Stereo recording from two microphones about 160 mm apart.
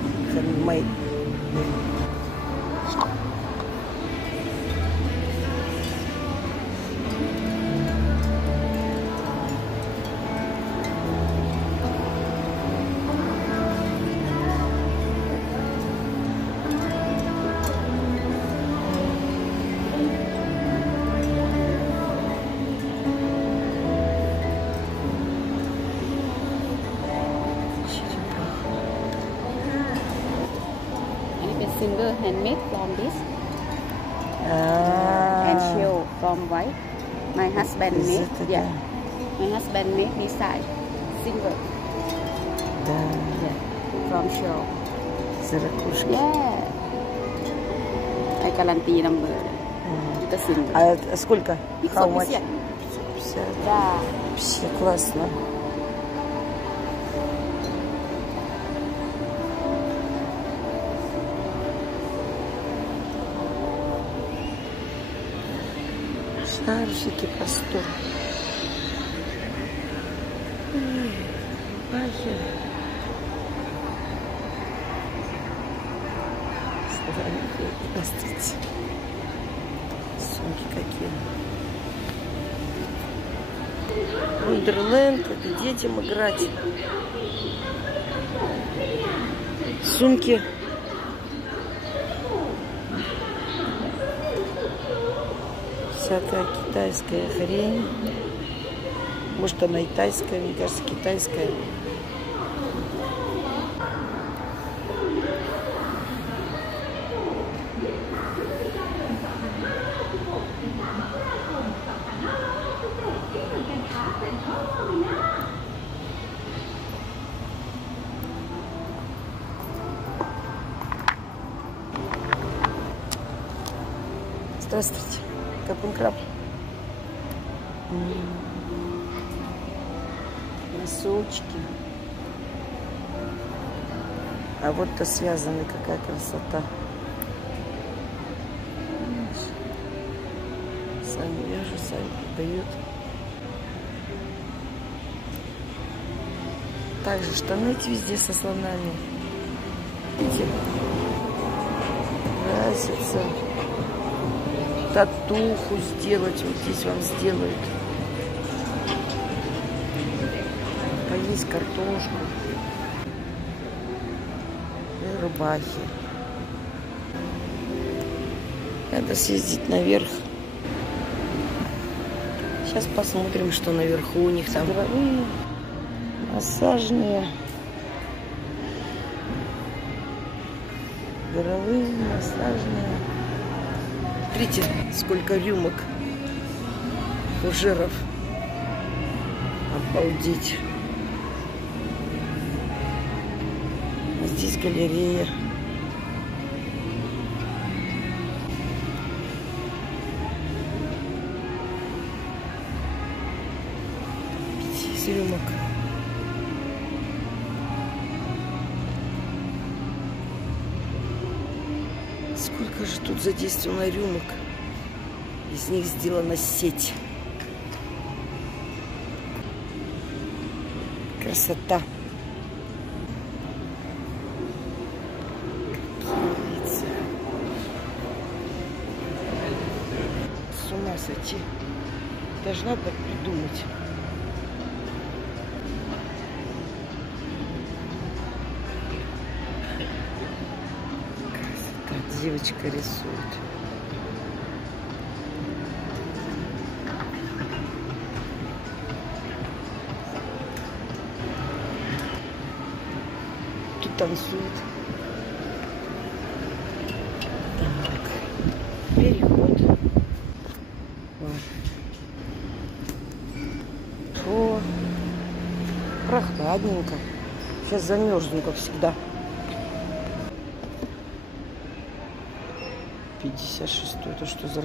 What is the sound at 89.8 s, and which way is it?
A woman's voice, 10° right (ahead or behind).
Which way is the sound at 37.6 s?
10° right (ahead or behind).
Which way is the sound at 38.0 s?
20° right (ahead or behind).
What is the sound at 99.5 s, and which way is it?
Speech, 5° right (ahead or behind).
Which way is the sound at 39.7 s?
20° right (ahead or behind).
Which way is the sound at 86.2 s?
10° right (ahead or behind).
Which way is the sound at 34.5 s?
25° right (ahead or behind).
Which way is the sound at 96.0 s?
10° right (ahead or behind).